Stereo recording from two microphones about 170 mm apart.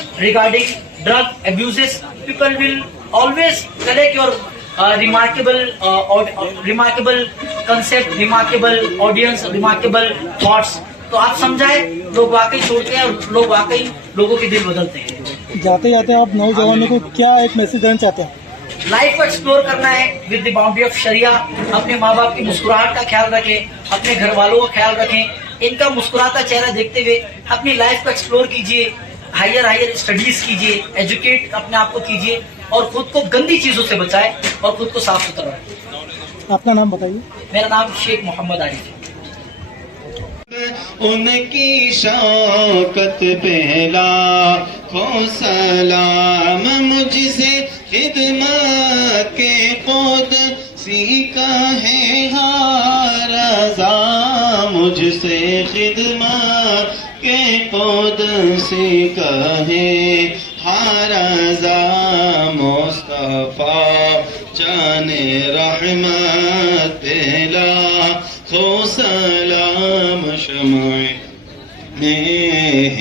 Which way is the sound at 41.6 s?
90° right.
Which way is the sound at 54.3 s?
20° left (ahead or behind).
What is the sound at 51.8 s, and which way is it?
Music, 45° right (ahead or behind).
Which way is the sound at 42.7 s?
50° right (ahead or behind).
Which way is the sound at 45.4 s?
75° right (ahead or behind).